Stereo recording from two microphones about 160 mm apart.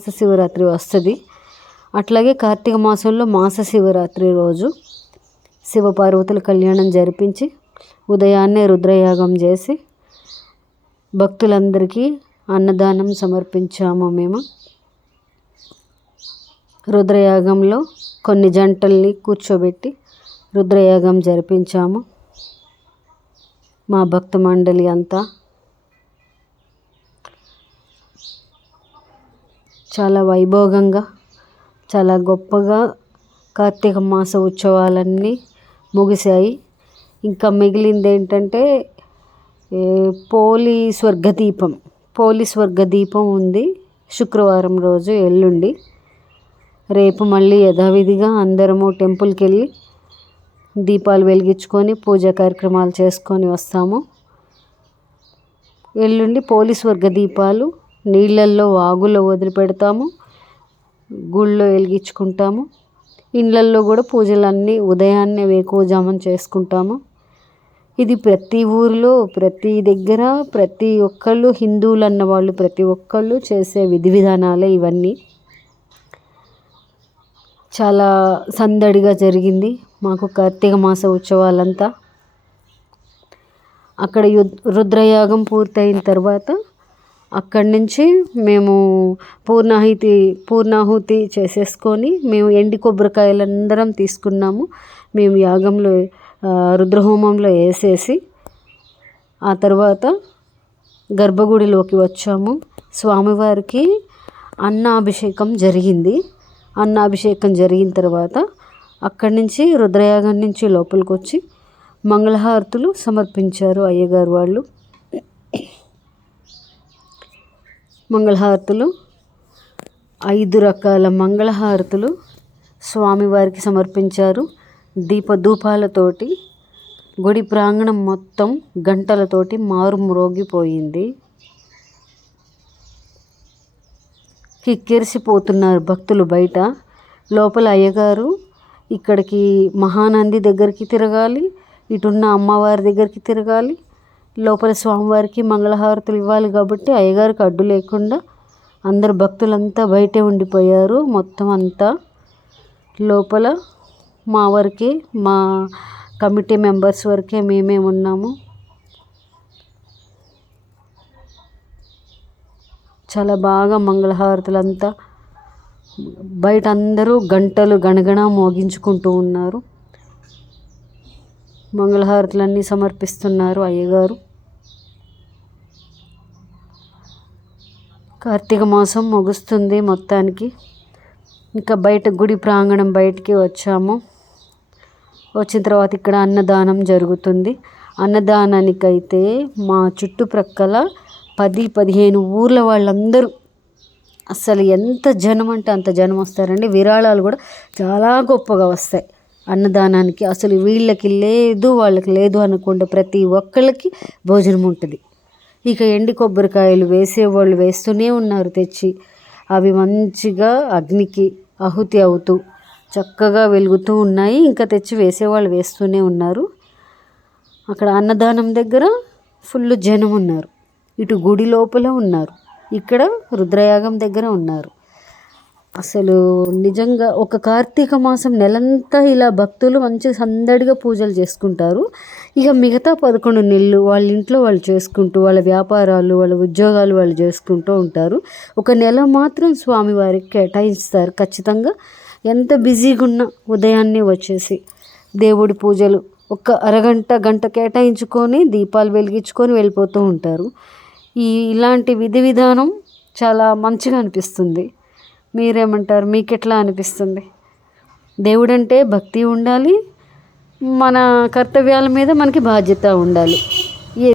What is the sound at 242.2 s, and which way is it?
A woman's voice, 20° left (ahead or behind).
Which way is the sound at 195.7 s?
Centre (ahead or behind).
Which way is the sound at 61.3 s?
Centre (ahead or behind).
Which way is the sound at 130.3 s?
20° right (ahead or behind).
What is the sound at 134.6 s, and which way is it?
Speech, centre (ahead or behind).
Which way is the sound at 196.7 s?
15° left (ahead or behind).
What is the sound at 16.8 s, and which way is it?
A woman's voice, centre (ahead or behind).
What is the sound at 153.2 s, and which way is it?
Speech, 5° right (ahead or behind).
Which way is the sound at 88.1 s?
Centre (ahead or behind).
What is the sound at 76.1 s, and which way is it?
Whispering, 5° right (ahead or behind).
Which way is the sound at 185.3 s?
Centre (ahead or behind).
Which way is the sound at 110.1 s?
Centre (ahead or behind).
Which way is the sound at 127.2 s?
10° right (ahead or behind).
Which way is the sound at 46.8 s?
5° right (ahead or behind).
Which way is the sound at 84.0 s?
Centre (ahead or behind).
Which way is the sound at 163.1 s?
Centre (ahead or behind).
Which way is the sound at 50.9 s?
5° right (ahead or behind).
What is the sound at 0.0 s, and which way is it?
A woman's voice, centre (ahead or behind).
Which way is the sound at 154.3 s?
5° right (ahead or behind).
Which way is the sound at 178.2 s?
Centre (ahead or behind).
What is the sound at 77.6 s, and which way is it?
Speech, centre (ahead or behind).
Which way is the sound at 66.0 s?
5° right (ahead or behind).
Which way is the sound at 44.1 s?
5° right (ahead or behind).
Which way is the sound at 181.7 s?
Centre (ahead or behind).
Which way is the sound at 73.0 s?
20° right (ahead or behind).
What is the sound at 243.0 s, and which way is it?
A woman's voice, centre (ahead or behind).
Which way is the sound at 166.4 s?
Centre (ahead or behind).